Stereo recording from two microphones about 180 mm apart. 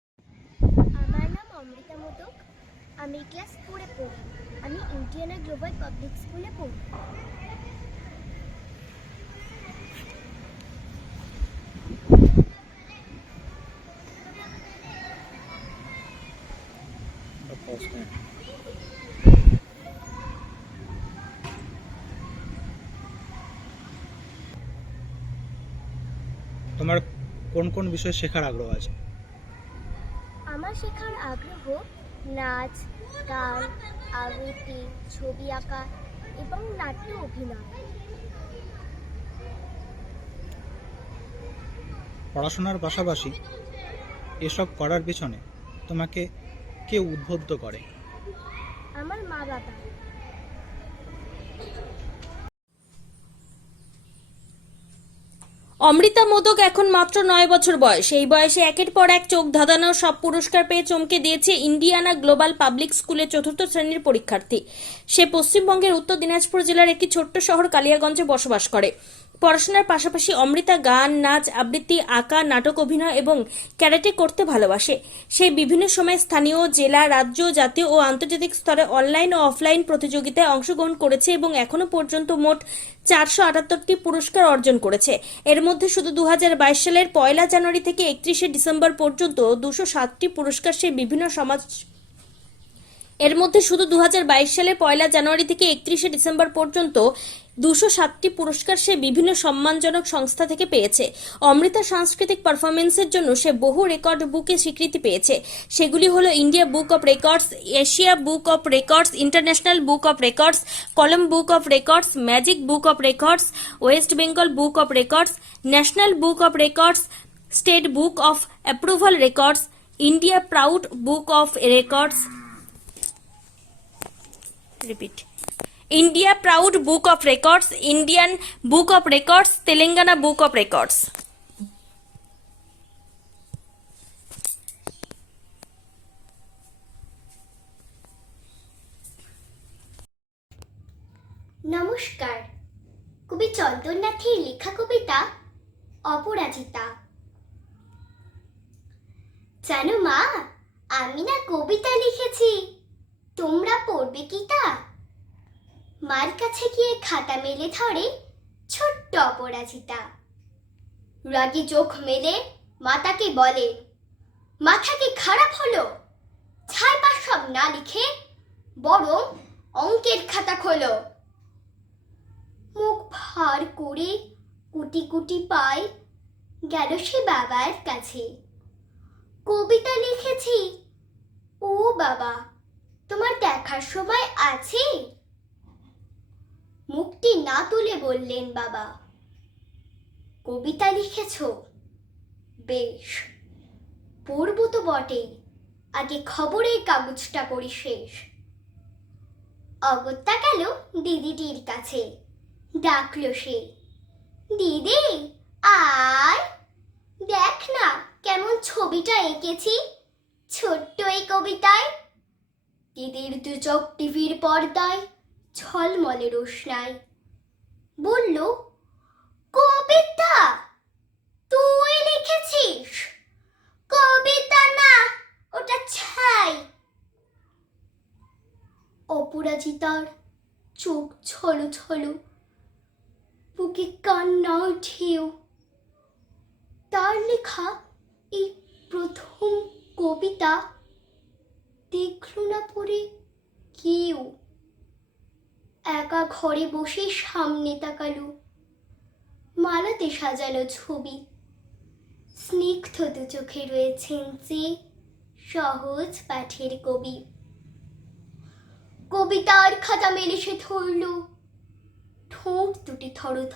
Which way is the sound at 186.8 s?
Centre (ahead or behind).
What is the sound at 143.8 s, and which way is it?
A child's voice, centre (ahead or behind).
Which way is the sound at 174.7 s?
Centre (ahead or behind).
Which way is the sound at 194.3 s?
Centre (ahead or behind).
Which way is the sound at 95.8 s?
Centre (ahead or behind).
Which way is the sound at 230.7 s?
Centre (ahead or behind).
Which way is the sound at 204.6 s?
Centre (ahead or behind).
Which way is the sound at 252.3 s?
Centre (ahead or behind).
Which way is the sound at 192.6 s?
Centre (ahead or behind).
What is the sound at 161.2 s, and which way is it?
A child's voice, centre (ahead or behind).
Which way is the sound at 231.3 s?
Centre (ahead or behind).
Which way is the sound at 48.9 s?
5° left (ahead or behind).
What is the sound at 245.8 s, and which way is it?
Speech, 5° right (ahead or behind).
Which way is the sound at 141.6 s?
5° right (ahead or behind).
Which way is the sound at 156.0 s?
Centre (ahead or behind).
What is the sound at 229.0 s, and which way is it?
A child's voice, centre (ahead or behind).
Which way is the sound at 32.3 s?
5° left (ahead or behind).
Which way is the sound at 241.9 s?
Centre (ahead or behind).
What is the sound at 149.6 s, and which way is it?
A child's voice, centre (ahead or behind).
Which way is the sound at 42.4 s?
35° left (ahead or behind).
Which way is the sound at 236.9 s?
Centre (ahead or behind).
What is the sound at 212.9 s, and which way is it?
A child's voice, centre (ahead or behind).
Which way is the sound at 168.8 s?
Centre (ahead or behind).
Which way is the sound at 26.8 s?
40° left (ahead or behind).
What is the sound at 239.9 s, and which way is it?
Child singing, centre (ahead or behind).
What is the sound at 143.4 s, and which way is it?
A woman's voice, centre (ahead or behind).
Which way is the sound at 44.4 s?
40° left (ahead or behind).